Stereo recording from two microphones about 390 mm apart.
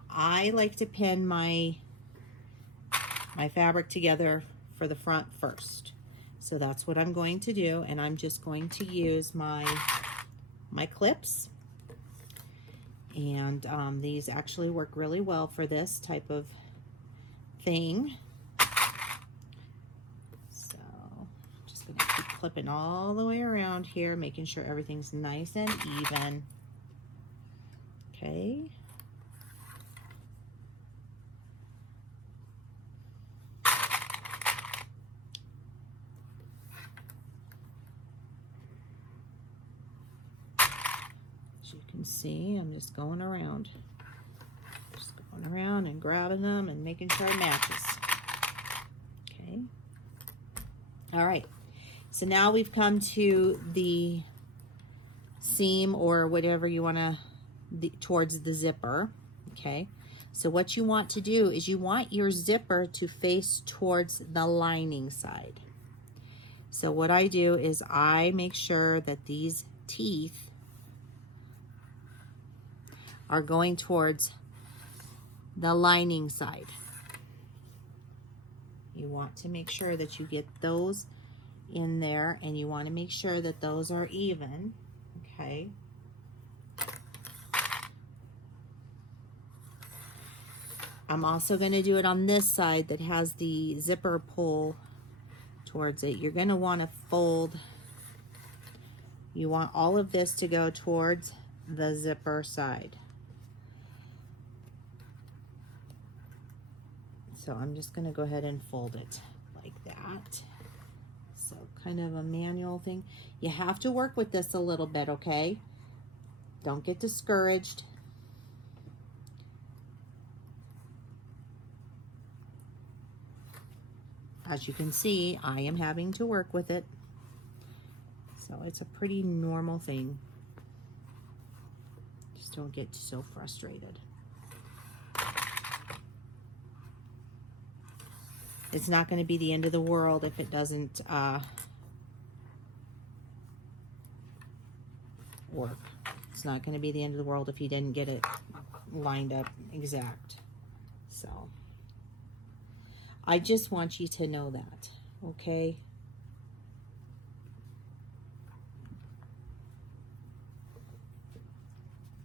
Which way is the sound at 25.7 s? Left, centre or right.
Centre.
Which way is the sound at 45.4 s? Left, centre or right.
Centre.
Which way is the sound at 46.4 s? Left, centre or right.
Centre.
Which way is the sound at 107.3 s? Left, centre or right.
Centre.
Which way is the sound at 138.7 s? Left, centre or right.
Centre.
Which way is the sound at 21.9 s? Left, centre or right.
Centre.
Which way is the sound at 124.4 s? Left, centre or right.
Centre.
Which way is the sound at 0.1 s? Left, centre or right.
Centre.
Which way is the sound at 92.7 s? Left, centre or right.
Centre.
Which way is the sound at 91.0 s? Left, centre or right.
Centre.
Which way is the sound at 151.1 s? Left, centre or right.
Centre.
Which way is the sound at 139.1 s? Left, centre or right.
Centre.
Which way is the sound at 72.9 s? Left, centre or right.
Centre.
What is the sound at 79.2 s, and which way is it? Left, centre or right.
Speech, centre.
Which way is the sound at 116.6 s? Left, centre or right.
Centre.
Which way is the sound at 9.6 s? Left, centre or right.
Centre.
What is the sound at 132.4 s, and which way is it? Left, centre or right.
Speech, centre.